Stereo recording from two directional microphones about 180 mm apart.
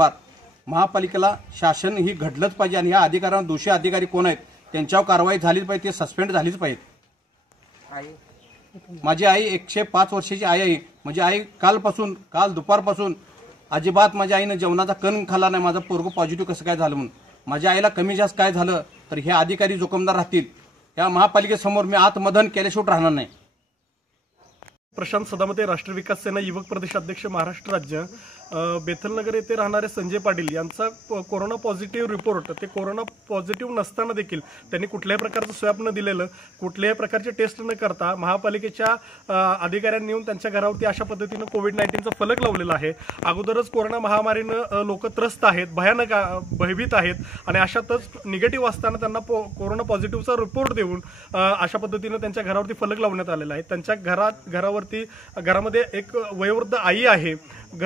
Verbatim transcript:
महापालिकेला शासन ही घडलंच पाहिजे आणि या अधिकाऱ्यांना दोषी अधिकारी कोण आहेत त्यांच्यावर कारवाई झालीच पाहिजे, ते सस्पेंड झालीच पाहिजे। माझी आई एकशे पाच वर्षाची आई आहे, म्हणजे आई कालपासून काल दुपारपासून अजिबात माझ्या आईनं जेवणाचा कण खाल्ला नाही। माझं पोरगं पॉझिटिव्ह कसं काय झालं म्हणून माझ्या आईला कमी जास्त काय झालं तर हे अधिकारी जोखमदार राहतील, त्या महापालिकेसमोर मी आत्मदहन केल्याशिवाय राहणार नाही। प्रशांत सदामते, राष्ट्रीय विकास सेना युवक प्रदेशाध्यक्ष महाराष्ट्र राज्य। बेथलनगर येथे राहणारे संजय पाटील यांचा कोरोना पॉझिटिव्ह रिपोर्ट, ते कोरोना पॉझिटिव्ह नसताना देखील त्यांनी कुठल्याही प्रकारचं स्वॅब न दिलेलं, कुठल्याही प्रकारचे टेस्ट न करता महापालिकेच्या अधिकाऱ्यांनी येऊन त्यांच्या घरावरती अशा पद्धतीनं कोविड नाईन्टीनचा फलक लावलेला आहे। अगोदरच कोरोना महामारीनं लोक त्रस्त आहेत, भयानक भयभीत आहेत आणि अशातच निगेटिव्ह असताना त्यांना कोरोना पॉझिटिव्हचा रिपोर्ट देऊन अशा पद्धतीनं त्यांच्या घरावरती फलक लावण्यात आलेला आहे। त्यांच्या घरात घरावरती घरामध्ये एक वयोवृद्ध आई आहे।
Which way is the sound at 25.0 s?
Centre (ahead or behind).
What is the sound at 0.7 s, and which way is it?
Speech, 20° right (ahead or behind).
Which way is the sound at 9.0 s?
20° right (ahead or behind).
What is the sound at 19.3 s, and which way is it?
A man's voice, 20° right (ahead or behind).